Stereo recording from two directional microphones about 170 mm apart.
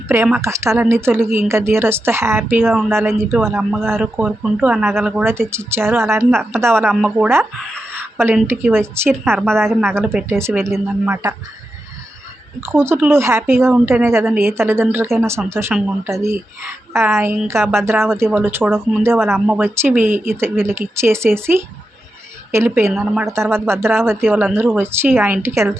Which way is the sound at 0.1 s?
10° right (ahead or behind).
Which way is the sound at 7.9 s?
10° right (ahead or behind).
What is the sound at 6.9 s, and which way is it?
Speech, centre (ahead or behind).